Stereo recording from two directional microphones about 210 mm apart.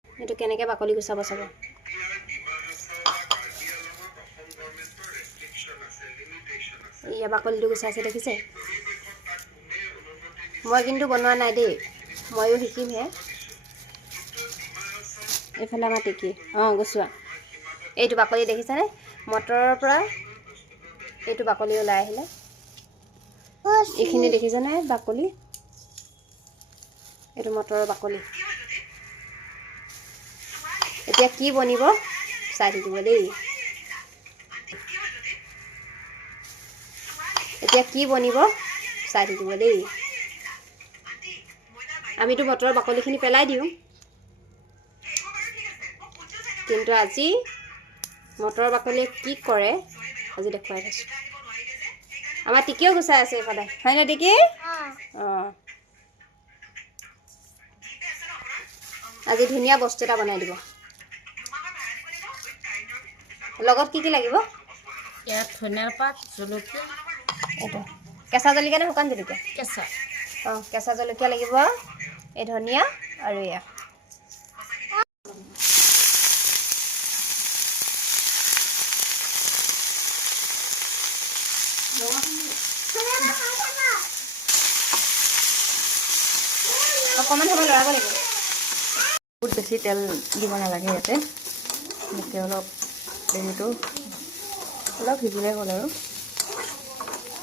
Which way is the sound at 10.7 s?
15° right (ahead or behind).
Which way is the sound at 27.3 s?
15° right (ahead or behind).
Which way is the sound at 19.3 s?
10° left (ahead or behind).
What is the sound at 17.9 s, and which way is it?
Speech, centre (ahead or behind).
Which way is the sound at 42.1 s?
30° right (ahead or behind).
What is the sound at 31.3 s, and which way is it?
Speech, 15° right (ahead or behind).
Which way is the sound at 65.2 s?
60° left (ahead or behind).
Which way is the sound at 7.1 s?
15° right (ahead or behind).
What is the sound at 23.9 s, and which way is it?
A child's voice, 25° right (ahead or behind).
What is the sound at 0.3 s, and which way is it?
Speech, centre (ahead or behind).